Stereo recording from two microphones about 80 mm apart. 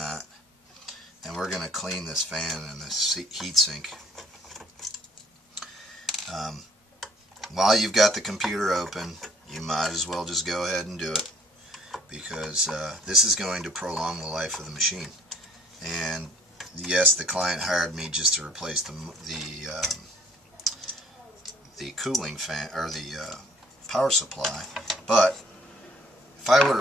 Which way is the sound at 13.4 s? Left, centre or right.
Centre.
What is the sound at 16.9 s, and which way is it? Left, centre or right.
Speech, centre.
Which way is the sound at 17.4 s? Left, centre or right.
Centre.